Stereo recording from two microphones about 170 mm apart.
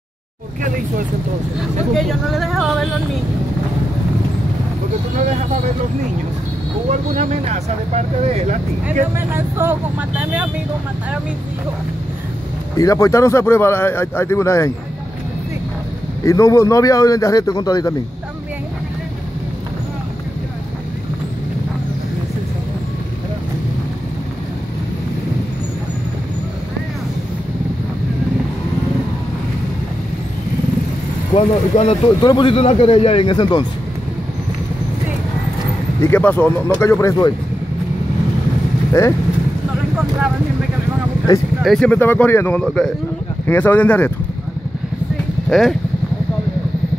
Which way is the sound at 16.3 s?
20° left (ahead or behind).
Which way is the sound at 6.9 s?
40° right (ahead or behind).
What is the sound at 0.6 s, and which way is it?
Speech, 50° right (ahead or behind).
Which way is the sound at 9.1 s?
15° right (ahead or behind).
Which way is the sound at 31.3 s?
40° left (ahead or behind).